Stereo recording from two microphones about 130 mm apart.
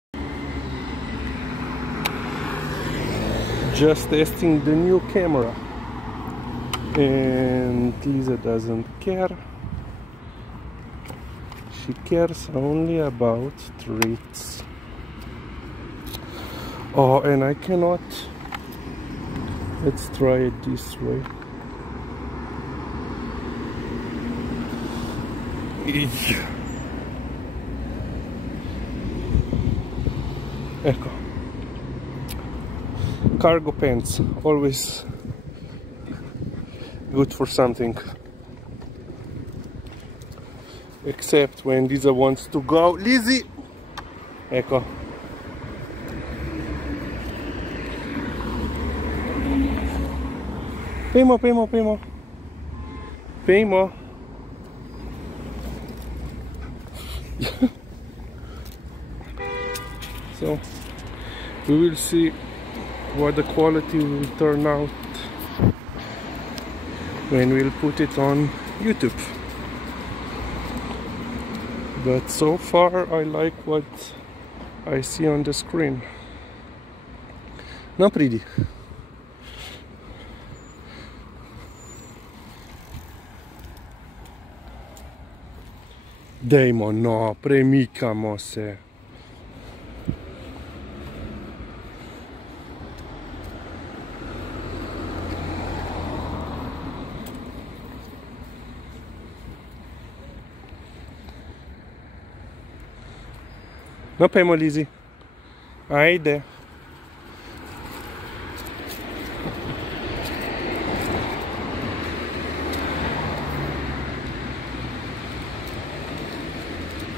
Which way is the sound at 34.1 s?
30° right (ahead or behind).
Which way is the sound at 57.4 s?
35° right (ahead or behind).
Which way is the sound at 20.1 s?
60° right (ahead or behind).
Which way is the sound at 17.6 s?
45° right (ahead or behind).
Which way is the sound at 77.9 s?
30° right (ahead or behind).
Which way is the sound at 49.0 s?
60° left (ahead or behind).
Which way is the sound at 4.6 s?
30° right (ahead or behind).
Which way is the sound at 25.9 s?
20° right (ahead or behind).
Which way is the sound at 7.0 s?
25° right (ahead or behind).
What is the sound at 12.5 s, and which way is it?
Speech, 5° right (ahead or behind).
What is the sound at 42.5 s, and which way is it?
Speech, 20° right (ahead or behind).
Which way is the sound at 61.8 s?
10° right (ahead or behind).